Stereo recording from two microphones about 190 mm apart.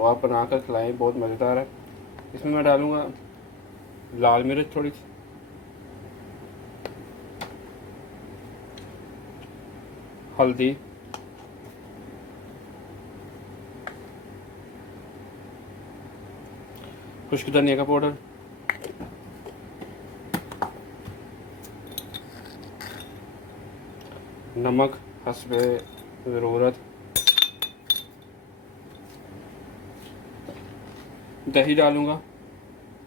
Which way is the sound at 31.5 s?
50° left (ahead or behind).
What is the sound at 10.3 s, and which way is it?
Speech, 45° left (ahead or behind).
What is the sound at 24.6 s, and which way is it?
Speech, 45° left (ahead or behind).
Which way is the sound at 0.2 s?
50° left (ahead or behind).